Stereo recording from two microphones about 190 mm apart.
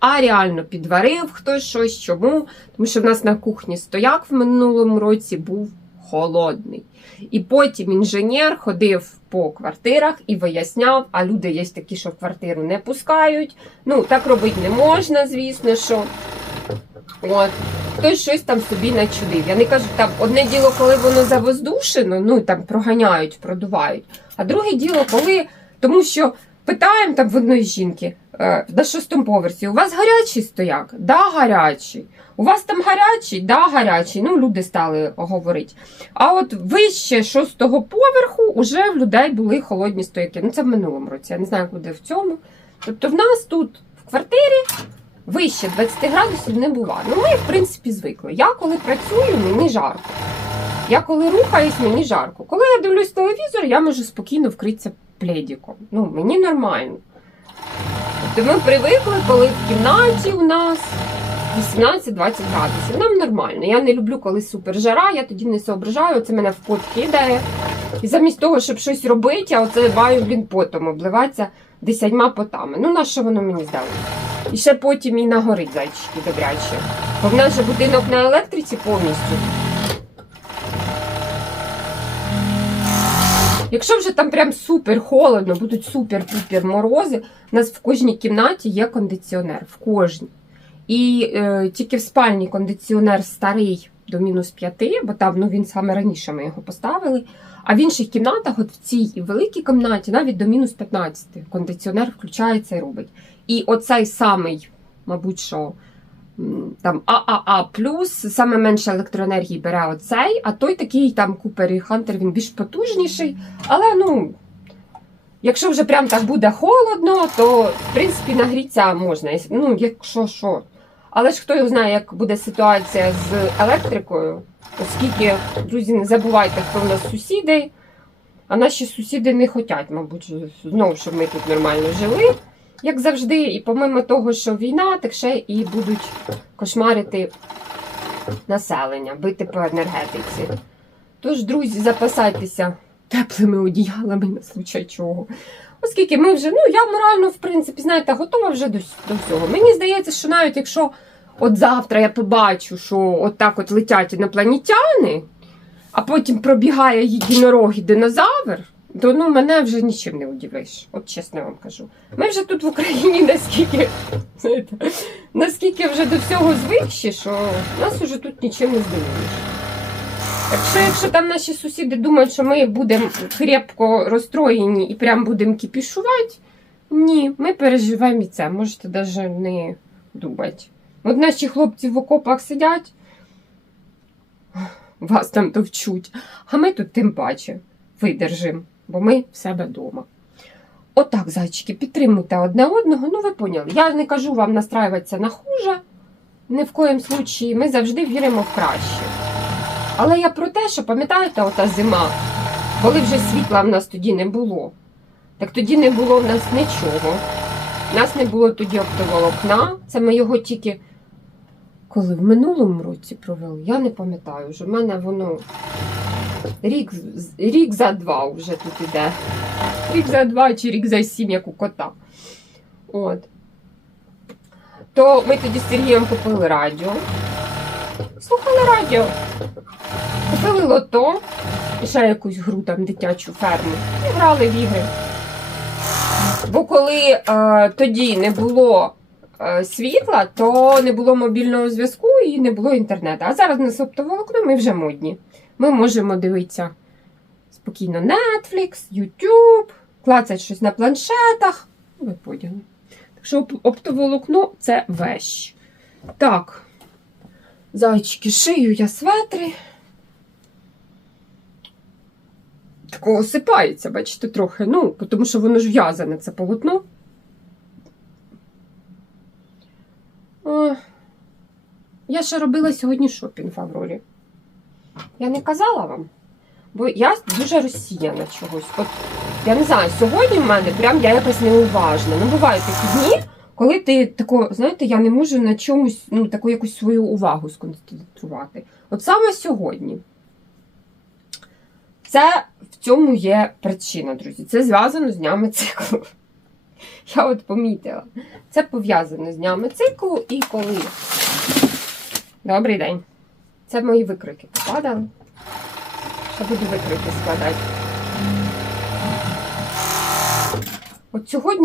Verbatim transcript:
а реально підварив хтось щось. Чому? Тому що в нас на кухні стояк в минулому році був холодний. І потім інженер ходив по квартирах і виясняв, а люди є такі, що в квартиру не пускають. Ну, так робити не можна, звісно, що. От. Хтось щось там собі начудив. Я не кажу, там одне діло, коли воно завоздушено, ну, там проганяють, продувають. А друге діло, коли, тому що питаємо там в одної жінки, е, на шостому поверсі, у вас гарячий стояк? Да, гарячий. У вас там гарячий? Да, гарячий. Ну, люди стали говорити. А от вище шостого поверху вже в людей були холодні стояки. Ну, це в минулому році. Я не знаю, куди в цьому. Тобто в нас тут в квартирі вище двадцяти градусів не буває. Ну, ми, в принципі, звикли. Я, коли працюю, мені жарко. Я, коли рухаюсь, мені жарко. Коли я дивлюсь телевізор, я можу спокійно вкритися пледиком. Ну, мені нормально. Тобто ми привикли, коли в кімнаті у нас вісімнадцять-двадцять градусів. Нам нормально. Я не люблю, коли супер жара, я тоді не соображаю, це мене в пот кидає. І замість того, щоб щось робити, я оце маю, блін, потом обливатися десятьма потами. Ну, на що воно мені здалося? І ще потім і нагорить зайчики добряче. Бо в нас же будинок на електриці повністю. Якщо вже там прям супер холодно, будуть супер-пупер морози, у нас в кожній кімнаті є кондиціонер. В кожній. І е, тільки в спальні кондиціонер старий до мінус п'яти, бо там, ну, він саме раніше ми його поставили. А в інших кімнатах, от в цій великій кімнаті, навіть до мінус п'ятнадцяти кондиціонер включається і робить. І оцей самий, мабуть, що там а а а плюс, саме менше електроенергії бере оцей, а той такий там Cooper і Hunter, він більш потужніший. Але, ну, якщо вже прям так буде холодно, то, в принципі, нагрітися можна. Ну, якщо що. Але ж хто його знає, як буде ситуація з електрикою, оскільки, друзі, не забувайте, хто в нас сусіди, а наші сусіди не хочуть, мабуть, знову, щоб ми тут нормально жили, як завжди. І помимо того, що війна, так ще і будуть кошмарити населення, бити по енергетиці. Тож, друзі, запасайтеся теплими одіялами на случай чого. Оскільки ми вже, ну, я морально, в принципі, знаєте, готова вже до, до всього. Мені здається, що навіть якщо от завтра я побачу, що от так от летять інопланетяни, а потім пробігає єдинорог і динозавр, то, ну, мене вже нічим не удивиш. От чесно вам кажу. Ми вже тут в Україні наскільки, знаєте, наскільки вже до всього звикші, що нас вже тут нічим не здивуєш. Якщо, якщо там наші сусіди думають, що ми будемо крепко розстроєні і прям будемо кипішувати, ні, ми переживаємо і це, можете навіть не думати. От наші хлопці в окопах сидять, вас там товчуть, а ми тут тим паче видержимо, бо ми в себе вдома. Отак, зайчики, підтримуйте одне одного, ну ви поняли. Я не кажу вам настраюватися на хуже, ні в коєму случаї, ми завжди віримо в краще. Але я про те, що, пам'ятаєте, ота зима, коли вже світла в нас тоді не було, так тоді не було в нас нічого. У нас не було тоді оптоволокна, це ми його тільки, коли в минулому році провели, я не пам'ятаю, вже в мене воно рік, рік за два вже тут іде. Рік за два чи рік за сім, як у кота. От. То ми тоді з Сергієм купили радіо. Слухали радіо. Купили лото, і ще якусь гру, там, дитячу ферму. І грали в ігри. Бо коли е, тоді не було е, світла, то не було мобільного зв'язку і не було інтернету. А зараз на оптоволокно ми вже модні. Ми можемо дивитися спокійно Netflix, YouTube, клацати щось на планшетах. Ви поняли. Так що оптоволокно – це вещь. Так, зайчики, шию я светри. Тако осипається, бачите, трохи. Ну, тому що воно ж в'язане, це полотно. О, я ще робила сьогодні шопінг в Аврорі. Я не казала вам, бо я дуже розсіяна чогось. От, я не знаю, сьогодні в мене прям я якась неуважна. Ну, бувають такі дні, коли ти тако, знаєте, я не можу на чомусь, ну, таку якусь свою увагу сконцентрувати. От саме сьогодні. Це в цьому є причина, друзі. Це зв'язано з днями циклу. Я от помітила. Це пов'язано з днями циклу і коли. Добрий день. Це мої викрики попадали. Ще буду викрики складати. От сьогодні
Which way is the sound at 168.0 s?
10° right (ahead or behind).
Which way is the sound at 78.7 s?
15° right (ahead or behind).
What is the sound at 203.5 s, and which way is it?
Speech, 10° right (ahead or behind).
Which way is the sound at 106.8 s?
Centre (ahead or behind).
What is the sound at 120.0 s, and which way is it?
A woman's voice, 5° right (ahead or behind).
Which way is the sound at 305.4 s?
15° right (ahead or behind).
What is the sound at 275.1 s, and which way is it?
Speech, centre (ahead or behind).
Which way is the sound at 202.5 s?
15° right (ahead or behind).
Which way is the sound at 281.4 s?
15° right (ahead or behind).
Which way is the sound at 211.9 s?
Centre (ahead or behind).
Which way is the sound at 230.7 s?
5° right (ahead or behind).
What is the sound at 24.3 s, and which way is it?
A woman's voice, 5° right (ahead or behind).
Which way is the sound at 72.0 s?
Centre (ahead or behind).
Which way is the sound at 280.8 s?
5° right (ahead or behind).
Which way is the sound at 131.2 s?
15° right (ahead or behind).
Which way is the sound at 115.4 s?
5° right (ahead or behind).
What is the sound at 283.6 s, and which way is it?
Speech, centre (ahead or behind).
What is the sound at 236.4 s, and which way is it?
Speech, 5° right (ahead or behind).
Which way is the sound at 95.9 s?
Centre (ahead or behind).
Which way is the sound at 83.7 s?
5° right (ahead or behind).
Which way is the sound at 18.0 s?
5° right (ahead or behind).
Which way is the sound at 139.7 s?
15° right (ahead or behind).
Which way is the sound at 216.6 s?
10° right (ahead or behind).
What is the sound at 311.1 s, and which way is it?
Speech, 5° right (ahead or behind).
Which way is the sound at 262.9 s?
Centre (ahead or behind).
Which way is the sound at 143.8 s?
Centre (ahead or behind).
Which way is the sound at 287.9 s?
Centre (ahead or behind).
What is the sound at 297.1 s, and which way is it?
Speech, centre (ahead or behind).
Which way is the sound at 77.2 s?
10° right (ahead or behind).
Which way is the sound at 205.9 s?
15° right (ahead or behind).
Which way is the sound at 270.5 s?
Centre (ahead or behind).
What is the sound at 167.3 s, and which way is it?
A woman's voice, 15° right (ahead or behind).